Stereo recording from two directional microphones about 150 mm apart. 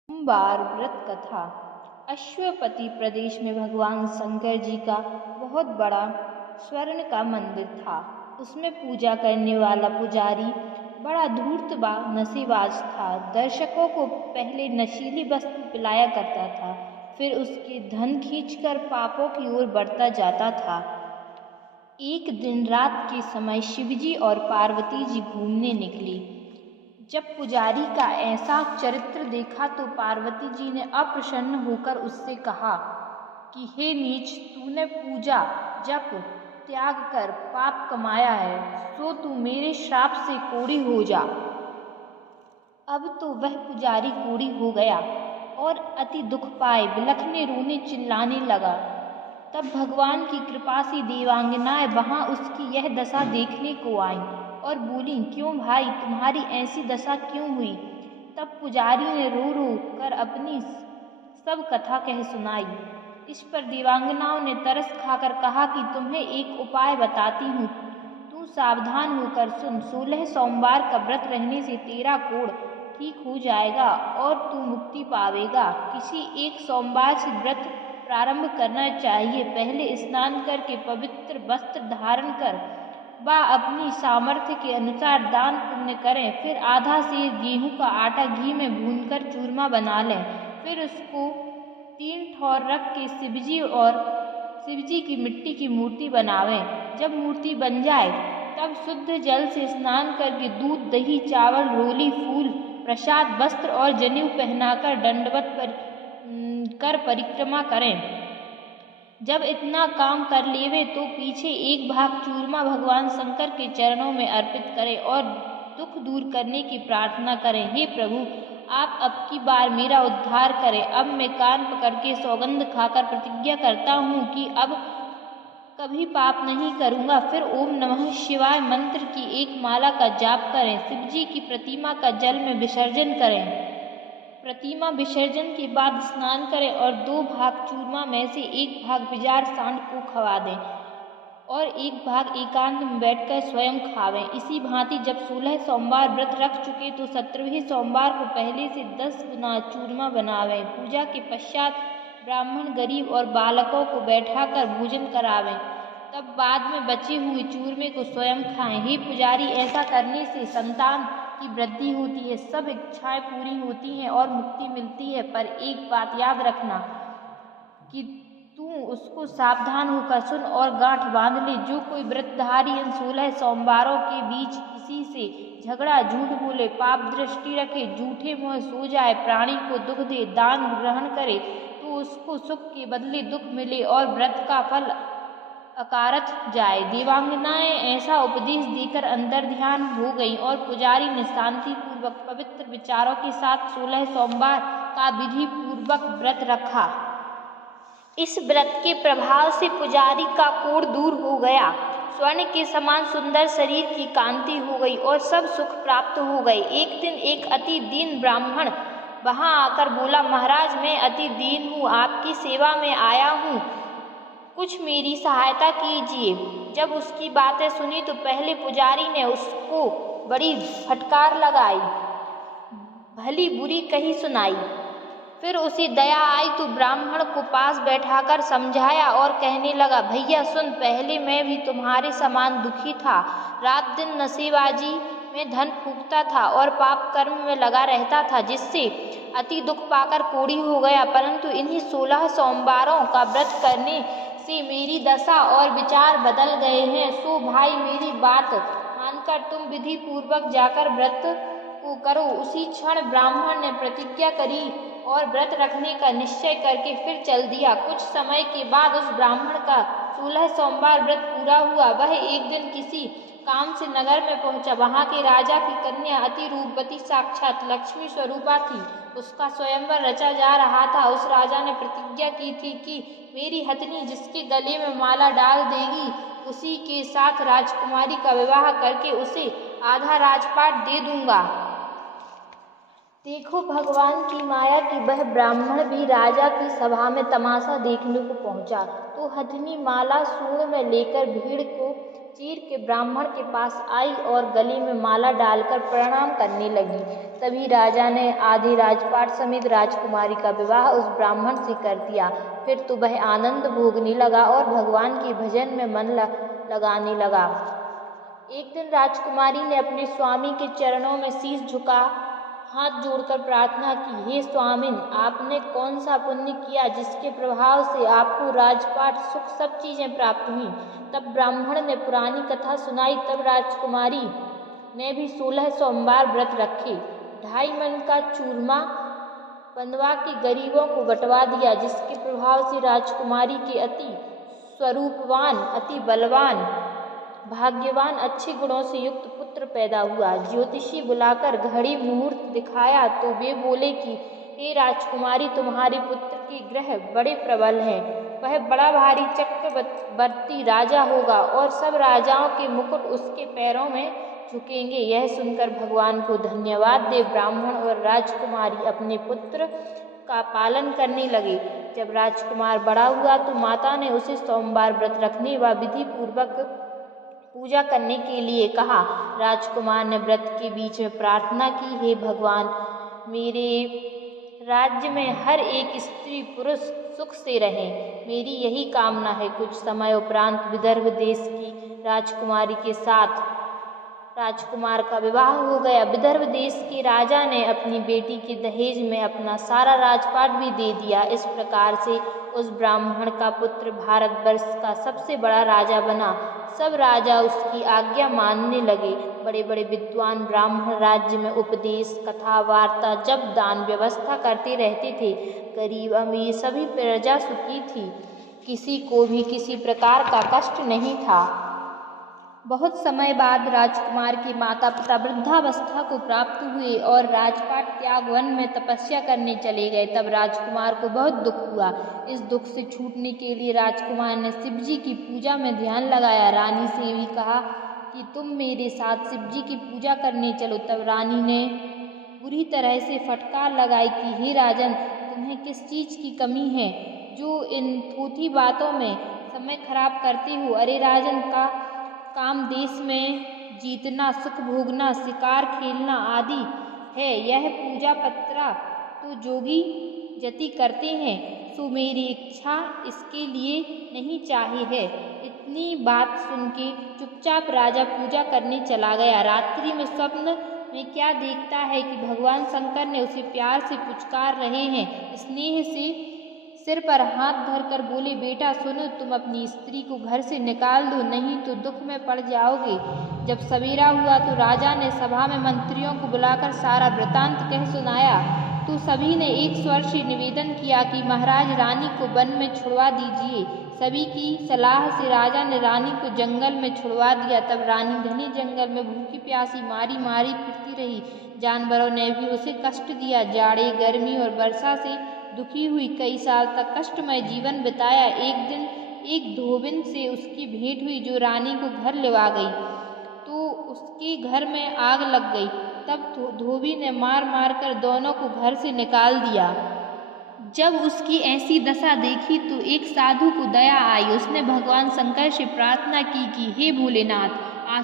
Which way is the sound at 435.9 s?
35° right (ahead or behind).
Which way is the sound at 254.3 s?
20° right (ahead or behind).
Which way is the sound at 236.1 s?
5° left (ahead or behind).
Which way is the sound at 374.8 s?
45° right (ahead or behind).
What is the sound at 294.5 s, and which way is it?
A woman's voice, 35° right (ahead or behind).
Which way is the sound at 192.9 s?
25° right (ahead or behind).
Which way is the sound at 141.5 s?
30° right (ahead or behind).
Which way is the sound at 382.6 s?
40° right (ahead or behind).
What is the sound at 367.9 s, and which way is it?
A woman's voice, 50° right (ahead or behind).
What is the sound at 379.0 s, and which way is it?
A woman's voice, 45° right (ahead or behind).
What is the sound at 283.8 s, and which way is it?
A woman's voice, 35° right (ahead or behind).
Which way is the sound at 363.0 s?
5° right (ahead or behind).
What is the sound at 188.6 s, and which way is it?
A woman's voice, 25° right (ahead or behind).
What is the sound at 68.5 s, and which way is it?
A woman's voice, 30° right (ahead or behind).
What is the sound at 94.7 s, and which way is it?
A woman's voice, 25° right (ahead or behind).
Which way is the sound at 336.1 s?
15° right (ahead or behind).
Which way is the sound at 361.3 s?
15° right (ahead or behind).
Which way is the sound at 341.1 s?
15° right (ahead or behind).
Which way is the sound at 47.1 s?
25° right (ahead or behind).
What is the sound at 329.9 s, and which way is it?
A woman's voice, 25° right (ahead or behind).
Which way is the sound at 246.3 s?
55° right (ahead or behind).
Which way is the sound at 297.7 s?
15° right (ahead or behind).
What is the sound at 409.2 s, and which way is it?
Music, 50° right (ahead or behind).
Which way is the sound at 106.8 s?
25° right (ahead or behind).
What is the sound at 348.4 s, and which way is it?
A woman's voice, 45° right (ahead or behind).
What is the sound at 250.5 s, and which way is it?
Music, 30° right (ahead or behind).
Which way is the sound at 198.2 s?
10° right (ahead or behind).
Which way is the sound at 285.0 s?
20° right (ahead or behind).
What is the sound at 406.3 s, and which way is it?
Music, 55° right (ahead or behind).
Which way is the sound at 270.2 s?
25° right (ahead or behind).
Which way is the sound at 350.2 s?
35° right (ahead or behind).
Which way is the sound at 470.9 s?
25° right (ahead or behind).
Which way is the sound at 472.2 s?
30° right (ahead or behind).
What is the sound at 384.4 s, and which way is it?
A woman's voice, 10° right (ahead or behind).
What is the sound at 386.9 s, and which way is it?
A woman's voice, 50° right (ahead or behind).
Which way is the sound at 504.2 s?
35° right (ahead or behind).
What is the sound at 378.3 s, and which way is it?
Music, 40° right (ahead or behind).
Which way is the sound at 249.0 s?
50° right (ahead or behind).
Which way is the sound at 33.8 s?
20° right (ahead or behind).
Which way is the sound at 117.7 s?
25° right (ahead or behind).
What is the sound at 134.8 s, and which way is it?
A woman's voice, 30° right (ahead or behind).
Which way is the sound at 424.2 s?
35° right (ahead or behind).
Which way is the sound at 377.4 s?
45° right (ahead or behind).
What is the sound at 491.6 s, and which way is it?
A woman's voice, 30° right (ahead or behind).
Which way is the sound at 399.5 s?
55° right (ahead or behind).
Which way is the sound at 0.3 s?
25° right (ahead or behind).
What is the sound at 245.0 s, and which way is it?
Music, 20° right (ahead or behind).